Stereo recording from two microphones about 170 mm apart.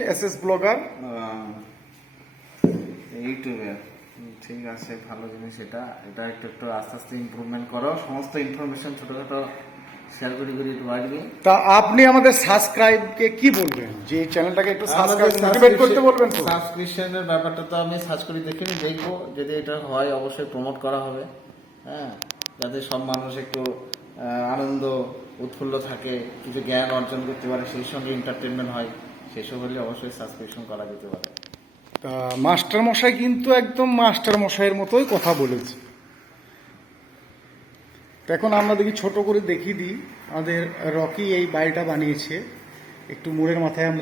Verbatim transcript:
S S blogger ইউটিউবে, ঠিক আছে, ভালো জিনিস। এটা এটা একটু একটু আস্তে আস্তে ইমপ্রুভমেন্ট করো, সমস্ত ইনফরমেশন ছোটখাটো শেয়ার করে করে একটু বাড়বে। তা আপনি আমাদের সাবস্ক্রাইবকে কি বলবেন, যে চ্যানেলটাকে একটু সাবস্ক্রাইব মোটিভেট করতে বলবেন? তো সাবস্ক্রিপশনের ব্যাপারটা তো আমি সার্চ করে দেখিনি, দেখবো যদি এটা হয় অবশ্যই প্রমোট করা হবে, হ্যাঁ, যাতে সব মানুষ একটু আনন্দ উৎফুল্ল থাকে, কিছু জ্ঞান অর্জন করতে পারে, সেই সঙ্গে এন্টারটেনমেন্ট হয়, সেসব হলে অবশ্যই সাবস্ক্রিপশন করা যেতে পারে। তা মাস্টার মশাই কিন্তু একদম মাস্টার মশাইয়ের মতোই কথা বলেছে। এখন আমরা দেখি, ছোট করে দেখিয়ে দিই, আমাদের রকি এই বাড়িটা বানিয়েছে একটু মোড়ের মাথায়। আমরা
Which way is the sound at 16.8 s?
40° left (ahead or behind).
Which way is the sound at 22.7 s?
10° left (ahead or behind).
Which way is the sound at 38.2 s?
Centre (ahead or behind).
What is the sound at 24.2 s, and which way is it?
A man's voice, 10° left (ahead or behind).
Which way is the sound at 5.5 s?
15° left (ahead or behind).